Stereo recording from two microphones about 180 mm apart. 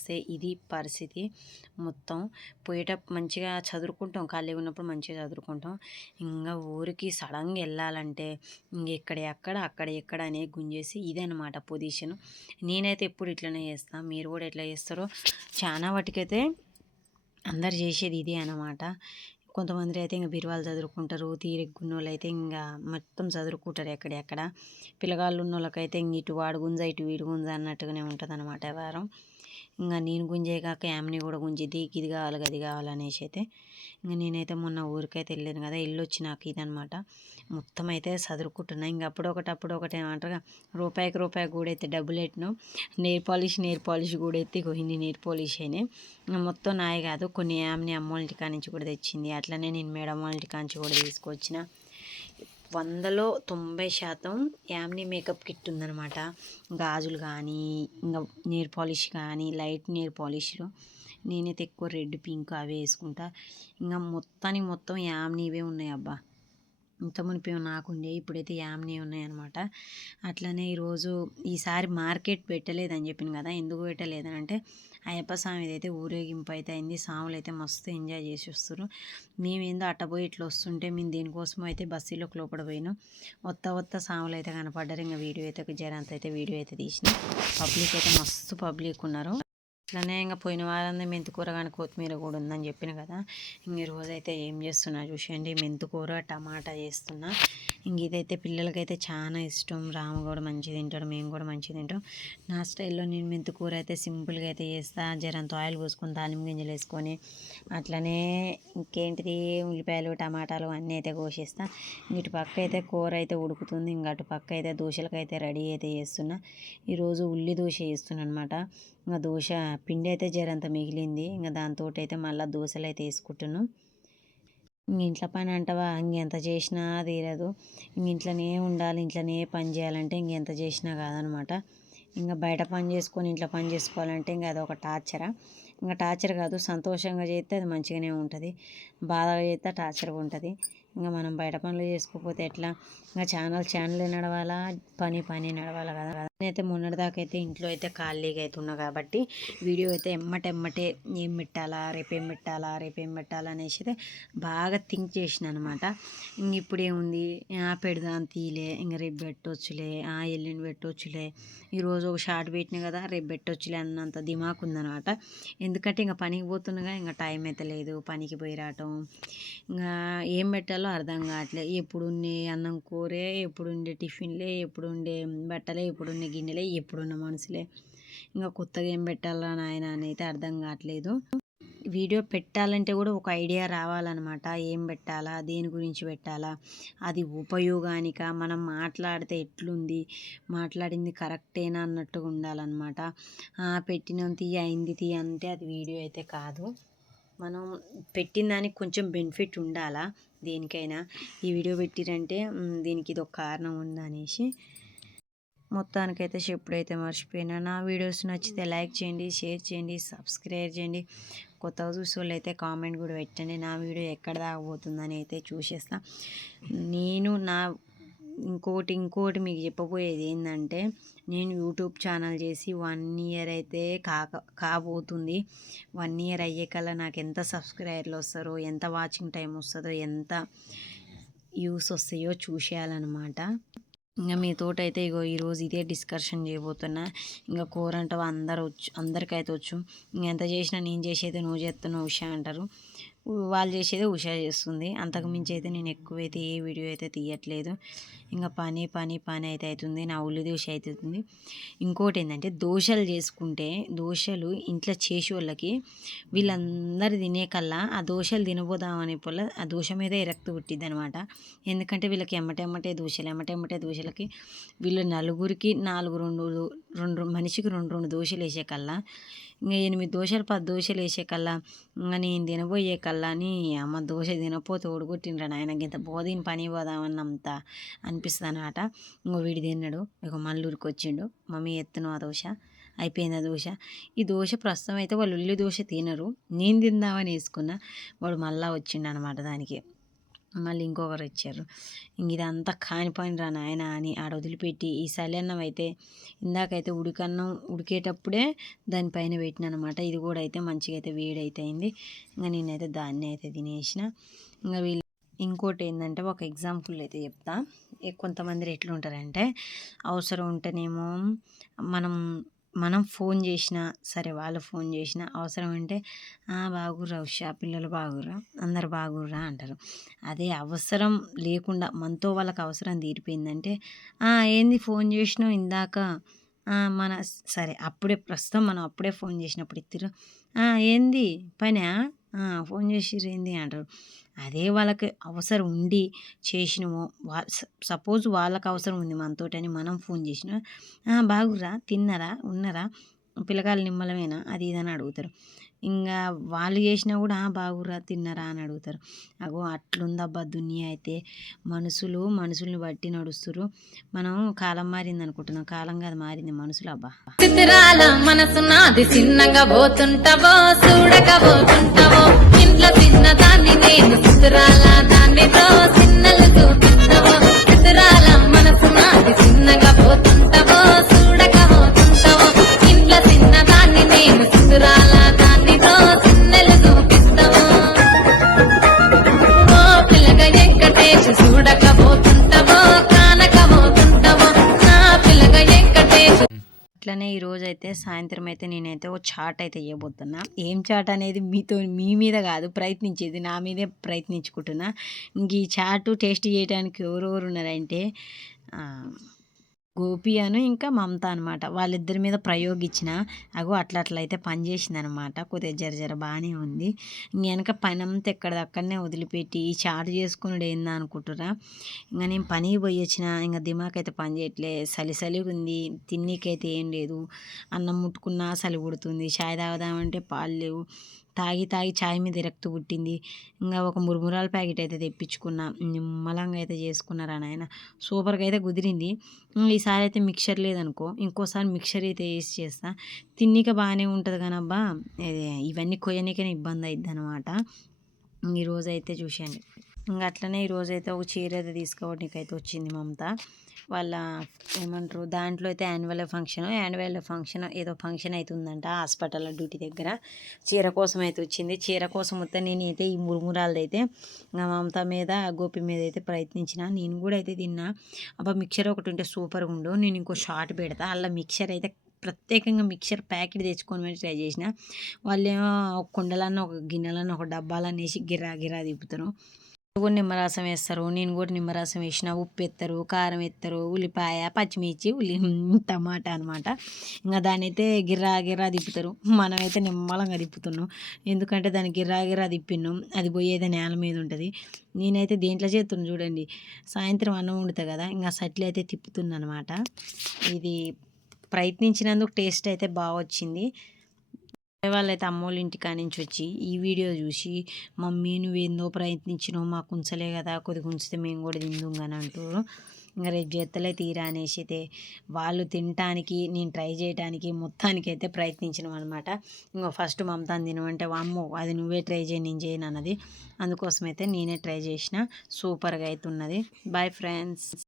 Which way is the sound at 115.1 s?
10° right (ahead or behind).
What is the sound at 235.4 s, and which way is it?
Speech, centre (ahead or behind).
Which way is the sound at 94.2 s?
Centre (ahead or behind).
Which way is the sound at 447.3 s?
Centre (ahead or behind).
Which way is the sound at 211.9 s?
Centre (ahead or behind).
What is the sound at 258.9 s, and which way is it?
Speech, 5° right (ahead or behind).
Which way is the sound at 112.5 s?
Centre (ahead or behind).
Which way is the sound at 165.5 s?
5° left (ahead or behind).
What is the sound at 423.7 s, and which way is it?
Speech, 5° left (ahead or behind).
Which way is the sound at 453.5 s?
5° right (ahead or behind).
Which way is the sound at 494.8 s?
Centre (ahead or behind).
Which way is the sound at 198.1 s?
5° left (ahead or behind).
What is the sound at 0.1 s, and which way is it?
Speech, 5° left (ahead or behind).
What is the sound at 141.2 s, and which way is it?
Speech, 10° right (ahead or behind).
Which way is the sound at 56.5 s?
10° right (ahead or behind).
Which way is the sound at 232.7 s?
5° right (ahead or behind).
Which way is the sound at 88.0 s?
Centre (ahead or behind).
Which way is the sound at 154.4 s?
10° right (ahead or behind).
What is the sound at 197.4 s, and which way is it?
Speech, 10° right (ahead or behind).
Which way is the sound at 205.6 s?
10° right (ahead or behind).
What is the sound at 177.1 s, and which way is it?
Speech, 10° right (ahead or behind).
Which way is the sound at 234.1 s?
Centre (ahead or behind).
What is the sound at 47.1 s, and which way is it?
Speech, centre (ahead or behind).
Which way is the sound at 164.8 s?
Centre (ahead or behind).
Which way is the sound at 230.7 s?
75° right (ahead or behind).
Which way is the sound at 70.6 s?
5° right (ahead or behind).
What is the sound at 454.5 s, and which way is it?
Speech, 5° right (ahead or behind).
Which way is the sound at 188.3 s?
5° right (ahead or behind).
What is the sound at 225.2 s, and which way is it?
Speech, 10° right (ahead or behind).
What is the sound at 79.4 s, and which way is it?
Speech, 5° right (ahead or behind).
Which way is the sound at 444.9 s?
10° right (ahead or behind).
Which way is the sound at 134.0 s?
5° right (ahead or behind).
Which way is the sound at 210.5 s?
Centre (ahead or behind).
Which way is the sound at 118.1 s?
15° right (ahead or behind).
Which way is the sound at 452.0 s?
10° right (ahead or behind).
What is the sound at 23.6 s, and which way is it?
Speech, 5° right (ahead or behind).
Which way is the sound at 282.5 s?
Centre (ahead or behind).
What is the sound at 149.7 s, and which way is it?
Speech, 5° right (ahead or behind).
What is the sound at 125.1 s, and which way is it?
Speech, 5° right (ahead or behind).